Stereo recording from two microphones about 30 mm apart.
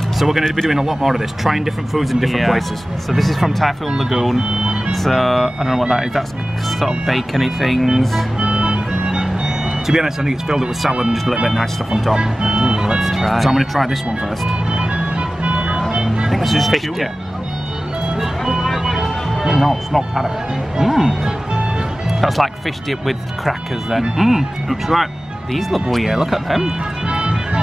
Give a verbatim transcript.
So we're going to be doing a lot more of this, trying different foods in different yeah. places. So this is from Typhoon Lagoon. So I don't know what that is. That's sort of bacony things. To be honest, I think it's filled up with salad and just a little bit of nice stuff on top. Ooh, let's try. So I'm going to try this one first. I think this is just fish tuna. Yeah. Mm, no, it's not haddock. Mmm. That's like fish dip with crackers then. Mmm. Looks right. These look weird. Look at them.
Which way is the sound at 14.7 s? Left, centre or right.
Right.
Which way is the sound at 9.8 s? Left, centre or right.
Centre.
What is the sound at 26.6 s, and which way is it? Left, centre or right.
Music, right.